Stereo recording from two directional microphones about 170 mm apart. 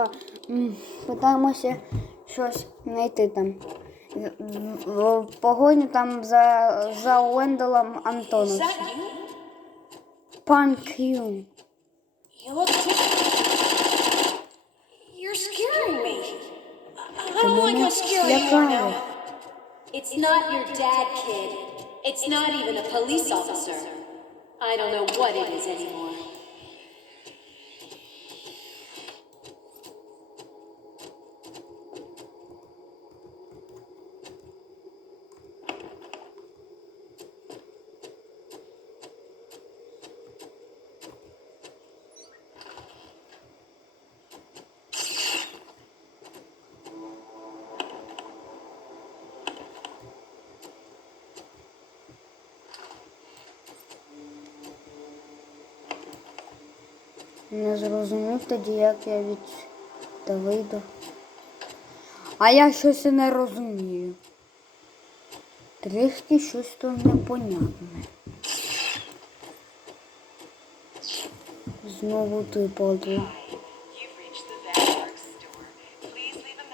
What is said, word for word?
Питаємося щось знайти там. В погоні там за, за Венделом Антоновичем. Пан Кью. Ти мене лякаєш. It's not your dad, kid. It's not even a police officer. I don't know what it is anymore. Не зрозумів тоді, як я від та вийду. А я щось не розумію. Трішки щось тут непонятне. Знову той падло.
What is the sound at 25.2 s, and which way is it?
A woman's voice, 50° right (ahead or behind).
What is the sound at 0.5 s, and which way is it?
Speech, 35° right (ahead or behind).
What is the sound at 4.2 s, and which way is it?
A woman's voice, 5° right (ahead or behind).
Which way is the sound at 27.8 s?
45° right (ahead or behind).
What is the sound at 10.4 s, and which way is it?
A woman's voice, 5° left (ahead or behind).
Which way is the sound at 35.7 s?
45° right (ahead or behind).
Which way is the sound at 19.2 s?
45° right (ahead or behind).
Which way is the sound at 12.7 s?
45° right (ahead or behind).